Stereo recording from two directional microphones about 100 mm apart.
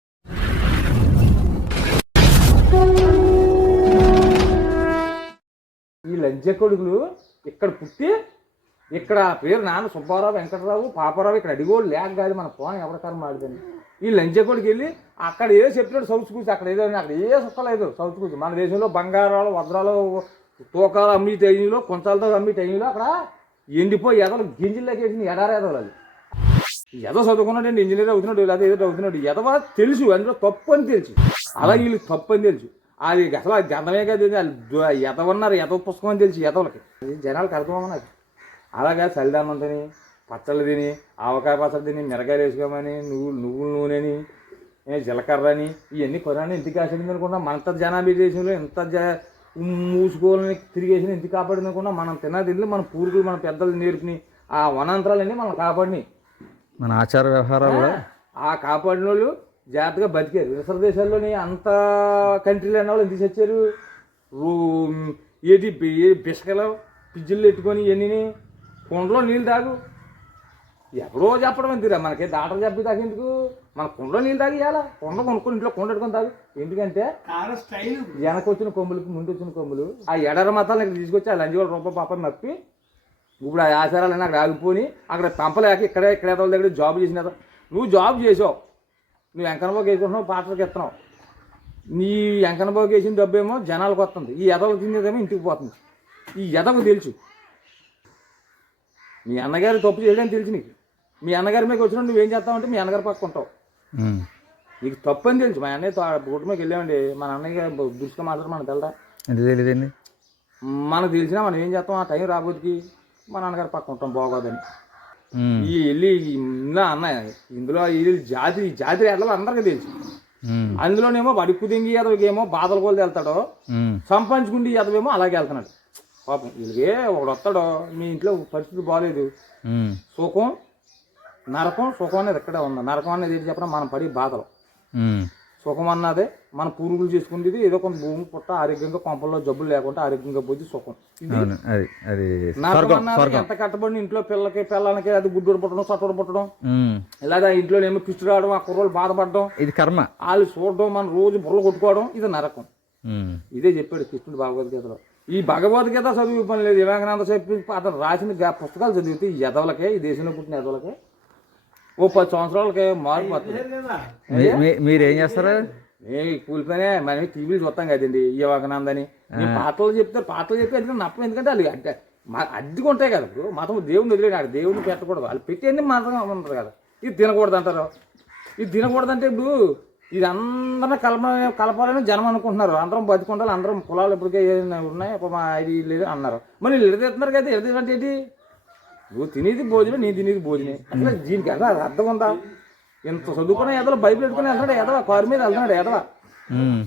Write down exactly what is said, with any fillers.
ఈ లంచ కొడుకులు ఇక్కడ పుట్టి ఇక్కడ పేరు నాన్న సుబ్బారావు వెంకటరావు పాపారావు ఇక్కడ అడిగోడు లేక కాదు మన పోన ఎవరికారం మాడిదని ఈ లంచ కొడుకు వెళ్ళి అక్కడ ఏదో చెప్పినాడు సౌత్ కూర్చి అక్కడ ఏదో అక్కడ ఏ సుక్కలేదు సౌత్ కూర్చి మన దేశంలో బంగారాలు వజ్రాలు తూకాలు అమ్మి టైంలో కొంచాలతో అమ్మి టైంలో అక్కడ ఎండిపోయి ఎదలు గింజిల్లోకి వేసింది ఎడారి ఎదవలు అది ఎద చదువుకున్నాడు ఇంజనీర్ అవుతున్నాడు లేదా ఏదో అవుతున్నాడు ఎదవ తెలుసు అందులో తప్పు అని తెలుసు అలా వీళ్ళు తప్పు అని తెలుసు అది అసలు అది గంధమే కాదు ఎదవన్నారు ఎదవ పుస్తకం అని తెలిసి ఎదవలకి జనాలకు అర్థమవు నాకు అలాగా చలిదానం తిని పచ్చళ్ళు తిని ఆవకాయ పచ్చడి తిని మిరకాయలు వేసుకోమని నువ్వు నువ్వుల నూనెని జీలకర్రని ఇవన్నీ కొనాలని ఇంటికి కాసింది అనుకున్నా మనంత జనాభా దేశంలో ఎంత జ మూసుకోవాలని తిరిగేసిన ఇంటికి కాపాడింది అనుకున్నా మనం తిన్న తిండి మన పూర్వీకులు మన పెద్దలు నేర్పిని ఆ వనాంతరాలన్నీ మనం కాపాడినాయి మన ఆచార వ్యవహారాలు ఆ కాపాడిన వాళ్ళు జాగ్రత్తగా బతికారు ఇతర దేశాల్లోని అంత కంట్రీలు అన్న వాళ్ళు ఎందుకు వచ్చారు ఏది బిస్కలు పిజ్జులు పెట్టుకొని ఇవన్నీ కుండలో నీళ్ళు తాగు ఎప్పుడో చెప్పడం అంతేరా మనకి దాటలు చెప్పి తాగి ఎందుకు మన కుండలో నీళ్ళు తాగి ఇవ్వాలా కుండ కొనుక్కొని ఇంట్లో కుండ పెట్టుకొని తాగు ఎందుకంటే వెనక వచ్చిన కొమ్ములకి ముందు వచ్చిన కొమ్ములు ఆ ఎడర మతాలను ఇక్కడ తీసుకొచ్చి ఆ లంజోల రూప పాపని నప్పి ఇప్పుడు ఆ ఆచారాలన్నీ అక్కడ ఆగిపోయి అక్కడ పంపలేక ఇక్కడే ఇక్కడే వాళ్ళ దగ్గర జాబ్ చేసిన నువ్వు జాబ్ చేసావు నువ్వు వెంకన్నబాబు వేసుకుంటున్నావు పాటలకు ఎత్తున్నావు నీ వెంకన్నబాబు వేసిన డబ్బేమో జనాలకు వస్తుంది ఈ ఎదవలు తినేదేమో ఇంటికి పోతుంది ఈ ఎదవకు తెలుసు మీ అన్నగారు తప్పు చేయడానికి తెలుసు నీకు మీ అన్నగారి మీకు వచ్చినప్పుడు నువ్వేం చేస్తావంటే మీ అన్నగారు పక్కుంటావు నీకు తప్పు అని తెలుసు మా అన్నయ్య బోటు మీకు వెళ్ళామండి మన అన్నయ్య దృష్టిగా మాట్లాడు మనకు తెలదా ఎంత తెలియదండి మనకు తెలిసినా మనం ఏం చేస్తాం ఆ టైం రాబోతుకి మా నాన్నగారు పక్కుంటాం బాగోదని ఈ వెళ్ళి ఇందులో అన్న ఇందులో వీళ్ళు జాతి జాతి ఎట్లా అందరికీ తెలుసు అందులోనేమో వడుక్కు దింగి ఎదవకేమో బాధల కోళ్ళు వెళ్తాడో సంపాదించుకుంటే ఎదవేమో అలాగే వెళ్తున్నాడు పాపం వీళ్ళకి ఒకడు వస్తాడో మీ ఇంట్లో పరిస్థితి బాగాలేదు సుఖం నరకం సుఖం అనేది ఎక్కడే ఉంది నరకం అనేది ఏంటి చెప్పడం మనం పడి బాధలు సుఖం అన్నదే మన పూర్వీకులు చేసుకునేది ఏదో కొంత భూమి పుట్ట ఆరోగ్యంగా కొంపల్లో జబ్బులు లేకుండా ఆరోగ్యంగా పోతే సుఖం నరకం అన్నది ఎంత కట్టబడి ఇంట్లో పిల్లకి పిల్లలకి అది గుడ్డూరు పుట్టడం సొట్టూరు పుట్టడం ఇలాగా ఇంట్లో ఏమో పిచ్చి రావడం ఆ కుర్రోళ్ళు బాధపడడం ఇది కర్మ వాళ్ళు చూడడం మనం రోజు బుర్రలు కొట్టుకోవడం ఇది నరకం ఇదే చెప్పాడు కృష్ణుడు భగవద్గీతలో ఈ భగవద్గీత చదువు పని లేదు వివేకానంద చెప్పి అతను రాసిన పుస్తకాలు చదివితే ఈ ఎదవలకే ఈ దేశంలో పుట్టిన ఎదవలకే ఓ పది సంవత్సరాలకే మార్పు వస్తుంది మీరేం చేస్తారా మేము కూలిపోయినా మనం టీవీలు చూస్తాం కదండి వివేకానందని పాటలు చెప్తారు పాటలు చెప్పి ఎందుకంటే నప్పం ఎందుకంటే వాళ్ళు అంటే అద్దెకు ఉంటాయి కదా ఇప్పుడు మతం దేవుడిని వదిలేడు దేవుడిని పెట్టకూడదు వాళ్ళు పెట్టేది మతం ఉంటుంది కదా ఇది తినకూడదు అంటారు ఇది తినకూడదంటే ఇప్పుడు ఇది అందరినీ కలప కలపాలని జనం అనుకుంటున్నారు అందరం బతికుండాలి అందరం కులాలు ఇప్పటికే ఉన్నాయి మా ఇది లేదు అన్నారు మరి ఎడతీస్తున్నారు కదా ఎడతీయమంటే ఏంటి నువ్వు తినేది భోజనం నేను తినేది భోజనం అసలు దీనికి అసలు అర్థం ఉందా ఇంత చదువుకున్న ఎదవ బైబిల్ పెట్టుకుని వెళ్తున్నాడు ఎదవ కారు మీద వెళ్తున్నాడు ఎదవ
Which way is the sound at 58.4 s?
15° left (ahead or behind).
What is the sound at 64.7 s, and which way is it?
Speech, 20° left (ahead or behind).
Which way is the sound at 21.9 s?
15° left (ahead or behind).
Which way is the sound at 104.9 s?
15° left (ahead or behind).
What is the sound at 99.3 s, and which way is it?
A man's voice, 20° left (ahead or behind).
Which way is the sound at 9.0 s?
15° left (ahead or behind).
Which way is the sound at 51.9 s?
20° left (ahead or behind).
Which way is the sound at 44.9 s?
15° left (ahead or behind).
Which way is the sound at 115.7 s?
15° left (ahead or behind).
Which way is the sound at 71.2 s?
20° left (ahead or behind).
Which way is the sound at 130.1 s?
20° left (ahead or behind).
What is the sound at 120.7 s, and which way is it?
A man's voice, 20° left (ahead or behind).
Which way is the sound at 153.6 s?
15° left (ahead or behind).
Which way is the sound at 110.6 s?
25° left (ahead or behind).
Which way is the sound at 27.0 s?
20° left (ahead or behind).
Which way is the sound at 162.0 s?
15° left (ahead or behind).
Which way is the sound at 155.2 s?
20° left (ahead or behind).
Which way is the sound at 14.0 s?
15° left (ahead or behind).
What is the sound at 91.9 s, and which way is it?
A man's voice, 15° left (ahead or behind).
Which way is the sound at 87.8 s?
15° left (ahead or behind).